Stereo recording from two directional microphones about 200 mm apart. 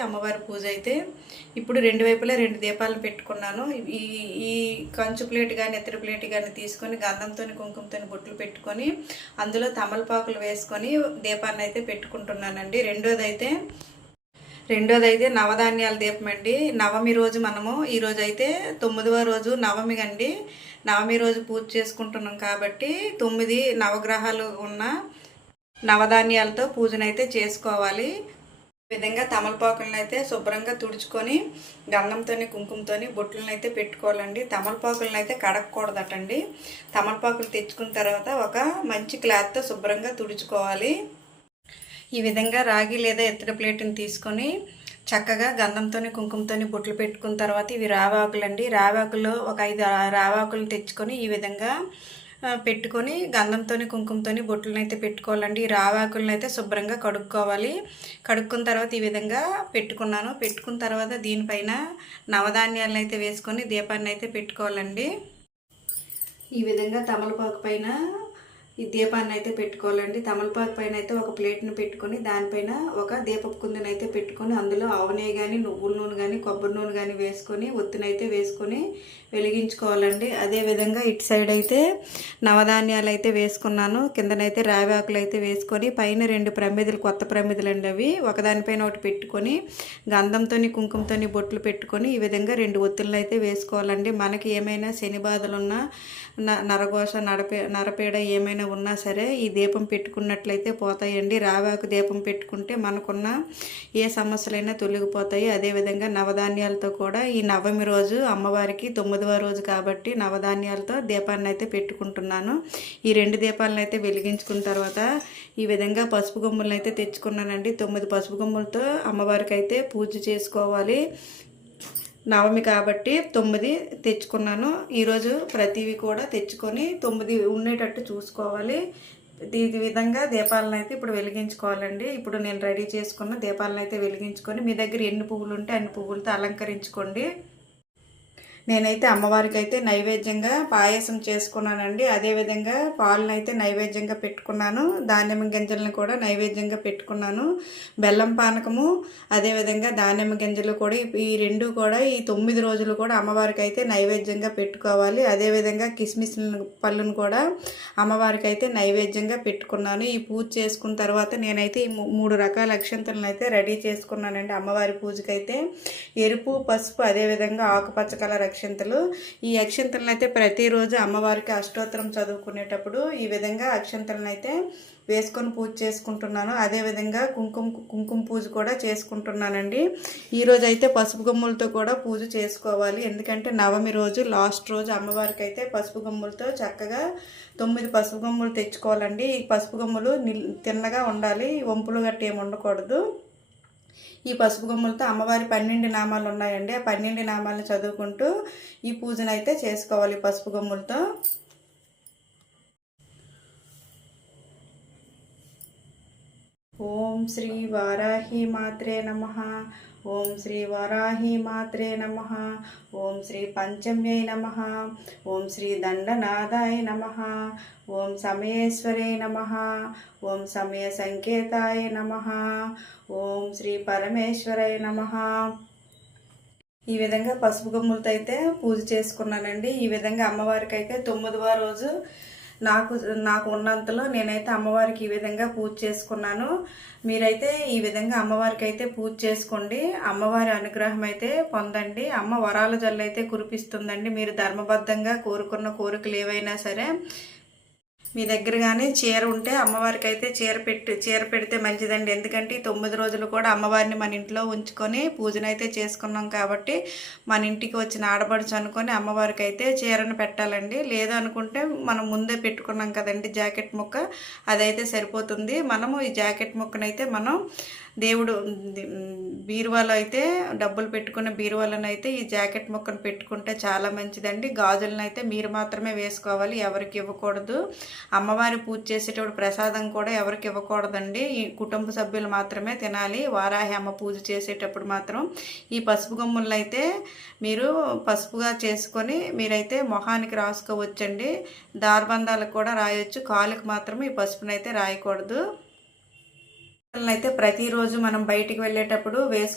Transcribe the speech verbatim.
అమ్మవారి పూజ అయితే ఇప్పుడు రెండు వైపులా రెండు దీపాలను పెట్టుకున్నాను. ఈ ఈ కంచు ప్లేట్ కానీ ఎత్తడి ప్లేట్ కానీ తీసుకొని గంధంతో కుంకుమతో బొట్లు పెట్టుకొని అందులో తమలపాకులు వేసుకొని దీపాన్ని అయితే పెట్టుకుంటున్నానండి. రెండోది అయితే రెండోది అయితే నవధాన్యాల దీపం అండి. నవమి రోజు మనము ఈరోజు అయితే తొమ్మిదవ రోజు నవమి అండి. నవమి రోజు పూజ చేసుకుంటున్నాం కాబట్టి తొమ్మిది నవగ్రహాలు ఉన్న నవధాన్యాలతో పూజనైతే చేసుకోవాలి. ఈ విధంగా తమలపాకులను అయితే శుభ్రంగా తుడుచుకొని గంధంతో కుంకుమతో బొట్లను అయితే పెట్టుకోవాలండి. తమలపాకులను అయితే కడగకూడదటండి. తమలపాకులు తెచ్చుకున్న తర్వాత ఒక మంచి క్లాత్తో శుభ్రంగా తుడుచుకోవాలి. ఈ విధంగా రాగి లేదా ఎత్తడి ప్లేట్ని తీసుకొని చక్కగా గంధంతో కుంకుమతో బొట్లు పెట్టుకున్న తర్వాత ఇవి రావాకులు అండి. రావాకులు ఒక ఐదు రావాకులు తెచ్చుకొని ఈ విధంగా పెట్టుకొని గంధంతో కుంకుమతో బొట్లను అయితే పెట్టుకోవాలండి. రావాకులను అయితే శుభ్రంగా కడుక్కోవాలి. కడుక్కున్న తర్వాత ఈ విధంగా పెట్టుకున్నాను. పెట్టుకున్న తర్వాత దీనిపైన నవధాన్యాలను అయితే వేసుకొని దీపాన్ని అయితే పెట్టుకోవాలండి. ఈ విధంగా తమలపాకు పైన ఈ దీపాన్ని అయితే పెట్టుకోవాలండి. తమలపాకు పైన అయితే ఒక ప్లేట్ను పెట్టుకొని దానిపైన ఒక దీపపు కుందుని అయితే పెట్టుకొని అందులో ఆవు నెయ్యి కానీ నువ్వుల నూనె కానీ కొబ్బరి నూనె కానీ వేసుకొని ఒత్తినైతే వేసుకొని వెలిగించుకోవాలండి. అదేవిధంగా ఇటు సైడ్ అయితే నవధాన్యాలు అయితే వేసుకున్నాను. కిందనైతే రావి ఆకులు అయితే వేసుకొని పైన రెండు ప్రమిదలు కొత్త ప్రమిదలు అండి. అవి ఒకదానిపైన ఒకటి పెట్టుకొని గంధంతో కుంకుమతో బొట్లు పెట్టుకొని ఈ విధంగా రెండు ఒత్తులను అయితే వేసుకోవాలండి. మనకి ఏమైనా శని బాధలున్నా నరఘోష నరపే నరపేడ ఏమైనా ఉన్నా సరే ఈ దీపం పెట్టుకున్నట్లయితే పోతాయండి. రావాకు దీపం పెట్టుకుంటే మనకున్న ఏ సమస్యలైనా తొలగిపోతాయి. అదేవిధంగా నవధాన్యాలతో కూడా ఈ నవమి రోజు అమ్మవారికి తొమ్మిదవ రోజు కాబట్టి నవధాన్యాలతో దీపాన్ని అయితే పెట్టుకుంటున్నాను. ఈ రెండు దీపాలను అయితే వెలిగించుకున్న తర్వాత ఈ విధంగా పసుపు కొమ్ములను అయితే తెచ్చుకున్నానండి. తొమ్మిది పసుపు కొమ్ములతో అమ్మవారికి అయితే పూజ చేసుకోవాలి. నవమి కాబట్టి తొమ్మిది తెచ్చుకున్నాను. ఈరోజు ప్రతివి కూడా తెచ్చుకొని తొమ్మిది ఉండేటట్టు చూసుకోవాలి. ఈ విధంగా దీపాలను అయితే ఇప్పుడు వెలిగించుకోవాలండి. ఇప్పుడు నేను రెడీ చేసుకున్న దీపాలను అయితే వెలిగించుకొని మీ దగ్గర ఎన్ని పువ్వులు ఉంటే అన్ని పువ్వులతో అలంకరించుకోండి. నేనైతే అమ్మవారికి అయితే నైవేద్యంగా పాయసం చేసుకున్నానండి. అదేవిధంగా పాలను అయితే నైవేద్యంగా పెట్టుకున్నాను. ధాన్యం గింజలను కూడా నైవేద్యంగా పెట్టుకున్నాను. బెల్లం పానకము అదేవిధంగా ధాన్యం గింజలు కూడా ఈ రెండు కూడా ఈ తొమ్మిది రోజులు కూడా అమ్మవారికి అయితే నైవేద్యంగా పెట్టుకోవాలి. అదేవిధంగా కిస్మిస్ పళ్ళును కూడా అమ్మవారికి అయితే నైవేద్యంగా పెట్టుకున్నాను. ఈ పూజ చేసుకున్న తర్వాత నేనైతే ఈ మూడు రకాల అక్షంతలను అయితే రెడీ చేసుకున్నానండి. అమ్మవారి పూజకైతే ఎరుపు పసుపు అదేవిధంగా ఆకుపచ్చ కలర్ అక్షంతలు. ఈ అక్షంతలను అయితే ప్రతిరోజు అమ్మవారికి అష్టోత్తరం చదువుకునేటప్పుడు ఈ విధంగా అక్షంతలను అయితే వేసుకొని పూజ చేసుకుంటున్నాను. అదేవిధంగా కుంకుమ కుంకుమ పూజ కూడా చేసుకుంటున్నానండి. ఈరోజు అయితే పసుపు గమ్ములతో కూడా పూజ చేసుకోవాలి. ఎందుకంటే నవమి రోజు లాస్ట్ రోజు అమ్మవారికి అయితే పసుపు గమ్ములతో చక్కగా తొమ్మిది పసుపు గమ్ములు తెచ్చుకోవాలండి. ఈ పసుపు గమ్ములు తిన్నగా ఉండాలి, వంపులు గట్టి ఏమి ఉండకూడదు. ఈ పసుపు కొమ్ములతో అమ్మవారి పన్నెండు నామాలు ఉన్నాయండి. ఆ పన్నెండు నామాలను చదువుకుంటూ ఈ పూజను అయితే చేసుకోవాలి పసుపు కొమ్ములతో. ఓం శ్రీ వారాహి మాత్రే నమః. ఓం శ్రీ వారాహి మాత్రే నమః. ఓం శ్రీ పంచమ్యై నమః. ఓం శ్రీ దండనాదాయ నమః. ఓం సమయేశ్వరే నమః. ఓం సమయ సంకేతాయ నమః. ఓం శ్రీ పరమేశ్వరాయ నమః. ఈ విధంగా పసుపు కొమ్ములతో అయితే పూజ చేసుకున్నానండి. ఈ విధంగా అమ్మవారికి అయితే తొమ్మిదవ రోజు నాకు నాకు ఉన్నంతలో నేనైతే అమ్మవారికి ఈ విధంగా పూజ చేసుకున్నాను. మీరైతే ఈ విధంగా అమ్మవారికి అయితే పూజ చేసుకోండి. అమ్మవారి అనుగ్రహం అయితే పొందండి. అమ్మ వరాల జల్లు అయితే కురిపిస్తుందండి. మీరు ధర్మబద్ధంగా కోరుకున్న కోరికలు ఏవైనా సరే మీ దగ్గర కానీ చీర ఉంటే అమ్మవారికి అయితే చీర పెట్టి చీర పెడితే మంచిదండి. ఎందుకంటే తొమ్మిది రోజులు కూడా అమ్మవారిని మన ఇంట్లో ఉంచుకొని పూజనైతే చేసుకున్నాం కాబట్టి మన ఇంటికి వచ్చిన ఆడపడుచు అనుకొని అమ్మవారికి అయితే చీరను పెట్టాలండి. లేదు అనుకుంటే మనం ముందే పెట్టుకున్నాం కదండి జాకెట్ ముక్క, అదైతే సరిపోతుంది. మనము ఈ జాకెట్ ముక్కనైతే మనం దేవుడు బీరువాలో అయితే డబ్బులు పెట్టుకున్న బీరువాలను అయితే ఈ జాకెట్ ముక్కను పెట్టుకుంటే చాలా మంచిదండి. గాజులను అయితే మీరు మాత్రమే వేసుకోవాలి, ఎవరికి ఇవ్వకూడదు. అమ్మవారి పూజ చేసేటప్పుడు ప్రసాదం కూడా ఎవరికి ఇవ్వకూడదండి. ఈ కుటుంబ సభ్యులు మాత్రమే తినాలి. వారాహి అమ్మ పూజ చేసేటప్పుడు మాత్రం ఈ పసుపు గమ్ములను అయితే మీరు పసుపుగా చేసుకొని మీరైతే మొహానికి రాసుకోవచ్చండి. దార్బంధాలకు కూడా రాయొచ్చు, కాలుకి మాత్రం ఈ పసుపునైతే రాయకూడదు. అయితే ప్రతిరోజు మనం బయటికి వెళ్ళేటప్పుడు వేసుకు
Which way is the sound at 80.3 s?
30° left (ahead or behind).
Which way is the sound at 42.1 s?
5° left (ahead or behind).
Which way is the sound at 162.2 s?
60° left (ahead or behind).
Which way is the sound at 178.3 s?
15° left (ahead or behind).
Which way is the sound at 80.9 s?
15° left (ahead or behind).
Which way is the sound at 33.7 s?
Centre (ahead or behind).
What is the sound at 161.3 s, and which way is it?
Speech, 40° left (ahead or behind).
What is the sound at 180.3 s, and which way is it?
Speech, 20° left (ahead or behind).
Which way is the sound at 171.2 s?
20° left (ahead or behind).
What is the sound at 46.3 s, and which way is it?
Speech, 10° left (ahead or behind).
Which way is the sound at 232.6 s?
10° left (ahead or behind).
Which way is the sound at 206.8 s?
15° left (ahead or behind).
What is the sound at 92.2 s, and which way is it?
Speech, 40° left (ahead or behind).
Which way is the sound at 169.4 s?
25° left (ahead or behind).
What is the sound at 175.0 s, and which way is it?
Speech, 15° left (ahead or behind).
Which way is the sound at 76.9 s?
55° left (ahead or behind).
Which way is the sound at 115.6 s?
40° left (ahead or behind).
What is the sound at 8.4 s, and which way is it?
A woman's voice, centre (ahead or behind).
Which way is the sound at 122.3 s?
35° left (ahead or behind).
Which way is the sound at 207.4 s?
15° left (ahead or behind).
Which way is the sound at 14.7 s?
Centre (ahead or behind).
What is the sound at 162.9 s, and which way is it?
Speech, 25° left (ahead or behind).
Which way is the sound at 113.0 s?
45° left (ahead or behind).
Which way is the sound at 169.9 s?
50° left (ahead or behind).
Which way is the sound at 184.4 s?
30° left (ahead or behind).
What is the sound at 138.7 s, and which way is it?
Speech, 15° left (ahead or behind).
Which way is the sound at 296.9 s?
10° left (ahead or behind).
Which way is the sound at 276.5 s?
5° left (ahead or behind).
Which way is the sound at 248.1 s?
5° left (ahead or behind).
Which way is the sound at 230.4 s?
10° left (ahead or behind).